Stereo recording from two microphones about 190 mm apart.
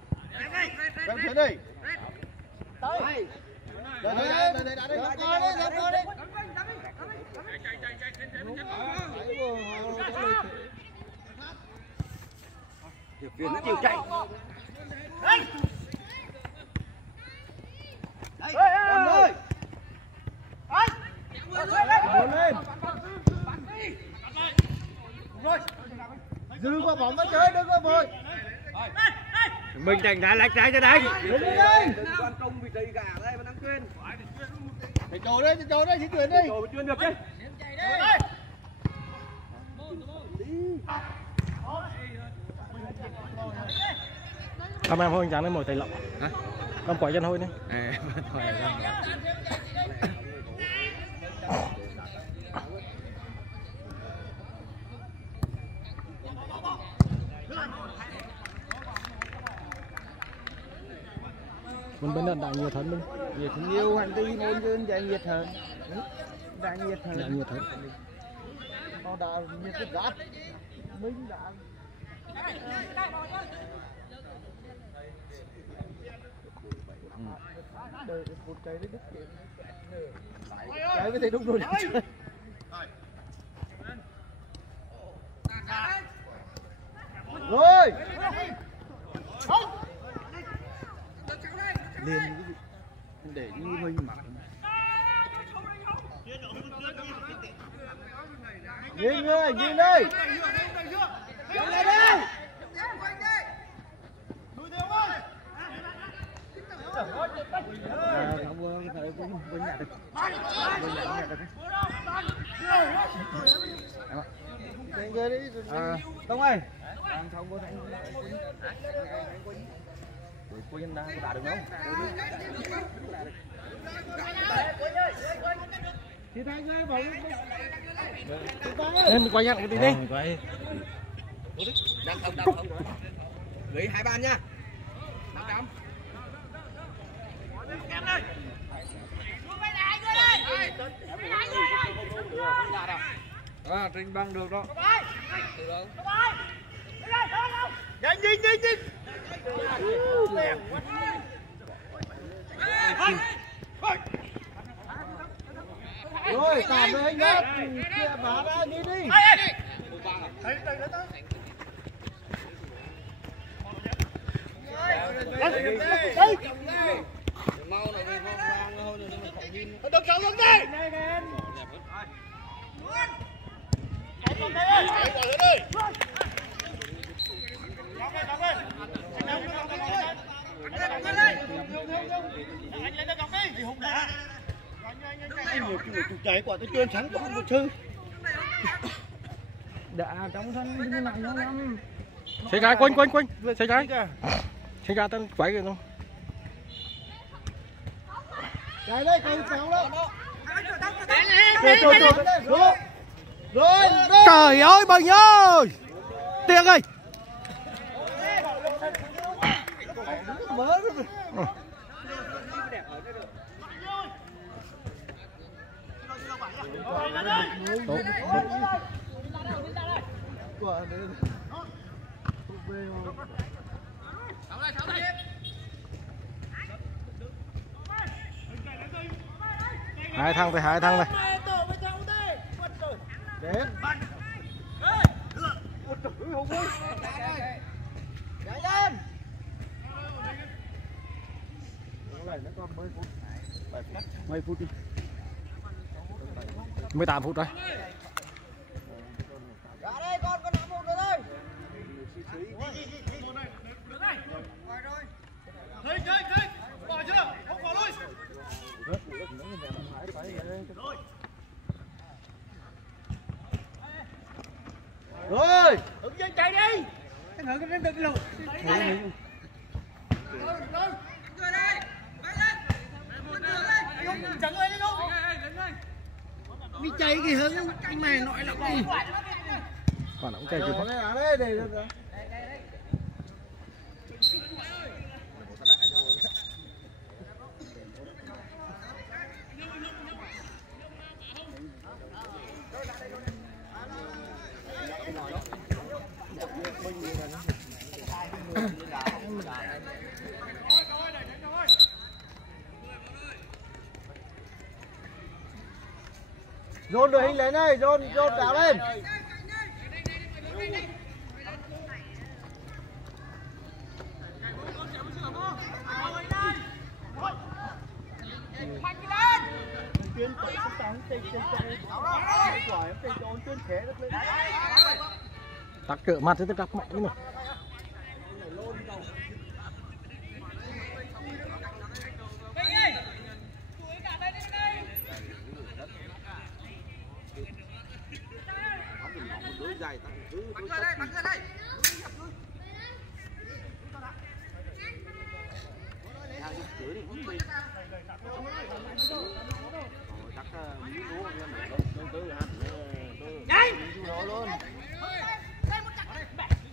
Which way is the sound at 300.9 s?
65° left (ahead or behind).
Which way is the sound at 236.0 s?
20° left (ahead or behind).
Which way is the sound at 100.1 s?
50° left (ahead or behind).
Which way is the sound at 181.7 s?
50° left (ahead or behind).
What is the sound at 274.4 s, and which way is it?
Chatter, 15° left (ahead or behind).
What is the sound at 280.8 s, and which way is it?
Speech, 60° right (ahead or behind).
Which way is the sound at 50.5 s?
40° right (ahead or behind).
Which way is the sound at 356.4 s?
30° left (ahead or behind).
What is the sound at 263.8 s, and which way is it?
Vehicle, 25° left (ahead or behind).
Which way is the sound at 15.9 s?
60° left (ahead or behind).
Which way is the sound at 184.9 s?
70° left (ahead or behind).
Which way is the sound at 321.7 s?
55° left (ahead or behind).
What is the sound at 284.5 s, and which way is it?
Basketball bounce, 50° left (ahead or behind).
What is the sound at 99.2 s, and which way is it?
Speech, 40° right (ahead or behind).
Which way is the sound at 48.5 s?
65° left (ahead or behind).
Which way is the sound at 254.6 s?
65° right (ahead or behind).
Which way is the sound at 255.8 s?
65° left (ahead or behind).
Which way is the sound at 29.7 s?
60° right (ahead or behind).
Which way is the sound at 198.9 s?
20° right (ahead or behind).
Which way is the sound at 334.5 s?
65° left (ahead or behind).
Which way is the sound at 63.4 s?
60° right (ahead or behind).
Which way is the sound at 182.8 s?
75° left (ahead or behind).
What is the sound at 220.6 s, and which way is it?
Speech, 60° right (ahead or behind).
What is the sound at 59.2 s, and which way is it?
Run, 15° left (ahead or behind).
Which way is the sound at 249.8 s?
40° right (ahead or behind).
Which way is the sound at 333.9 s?
65° left (ahead or behind).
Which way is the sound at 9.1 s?
65° right (ahead or behind).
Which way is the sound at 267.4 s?
60° right (ahead or behind).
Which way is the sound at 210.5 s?
65° right (ahead or behind).